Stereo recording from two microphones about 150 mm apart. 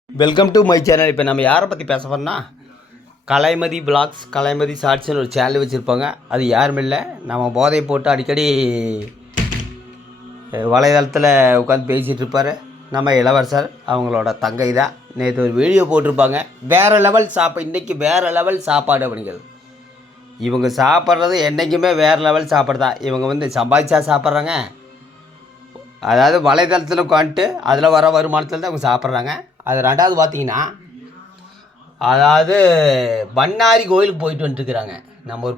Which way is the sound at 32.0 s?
Centre (ahead or behind).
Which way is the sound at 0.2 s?
30° left (ahead or behind).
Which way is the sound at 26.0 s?
Centre (ahead or behind).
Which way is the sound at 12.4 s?
25° right (ahead or behind).